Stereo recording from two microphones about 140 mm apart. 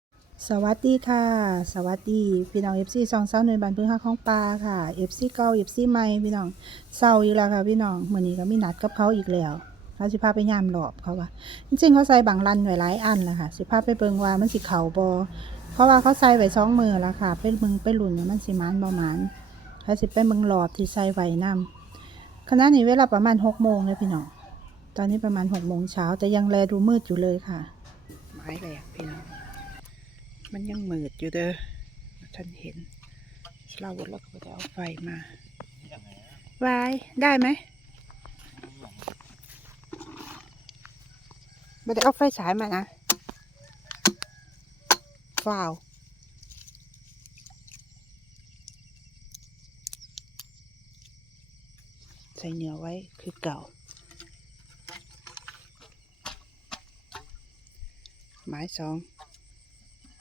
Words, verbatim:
สวัสดีค่ะสวัสดีพี่น้อง เอฟ ซี สองสาวหน่วยบ้านพึ่งฮักของปลาค่ะ เอฟ ซี เก่า เอฟ ซี ใหม่พี่น้องเศร้าอยู่แล้วค่ะพี่น้องมื้อนี้ก็มีนัดกับเขาอีกแล้วเขาสิพาไปย่ามหลอบเขาว่าจริงๆเขาใส่บังรันไว้หลายอันแล้วค่ะสิพาไปเบิ่งว่ามันสิเข้าบ่เพราะว่าเขาใส่ไว้สองมื้อแล้วค่ะเป็นมึงไปลุ้นว่ามันสิหมานบ่หมานเขาสิไปเบิ่งหลอบที่ใส่ไว้นำขณะนี้เวลาประมาณหกโมงเลยพี่น้องตอนนี้ประมาณหกโมงเช้าแต่ยังแลดูมืดอยู่เลยค่ะไม้แหลกพี่น้องมันยังมืดอยู่เด้อท่านเห็นเราวดแล้วก็จะเอาไฟมาวายได้ไหมไม่ได้เอาไฟฉายมานะว้าวใส่เนื้อไว้คือเก่าไม้สอง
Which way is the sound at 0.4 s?
35° right (ahead or behind).